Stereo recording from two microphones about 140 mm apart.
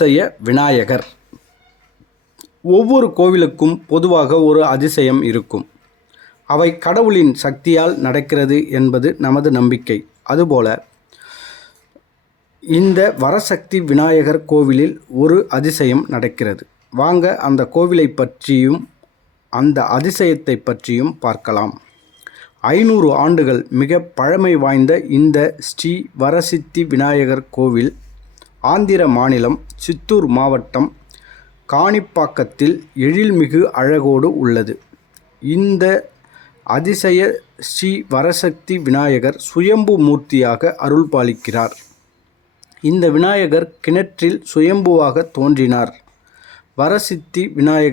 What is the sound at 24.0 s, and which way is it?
Speech, 55° left (ahead or behind).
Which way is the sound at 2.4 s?
55° left (ahead or behind).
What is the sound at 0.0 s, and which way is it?
Speech, 45° left (ahead or behind).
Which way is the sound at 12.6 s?
50° left (ahead or behind).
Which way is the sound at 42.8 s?
50° left (ahead or behind).